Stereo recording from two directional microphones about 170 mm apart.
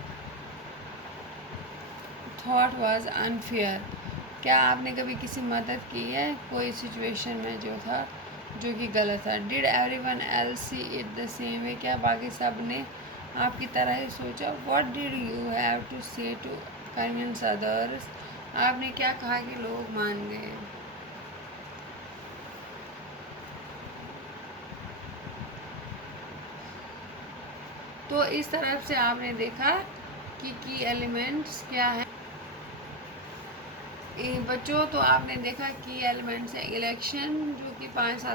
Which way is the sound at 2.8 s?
55° right (ahead or behind).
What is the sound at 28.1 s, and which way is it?
Speech, 60° right (ahead or behind).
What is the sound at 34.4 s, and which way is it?
Speech, 60° right (ahead or behind).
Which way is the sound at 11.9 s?
55° right (ahead or behind).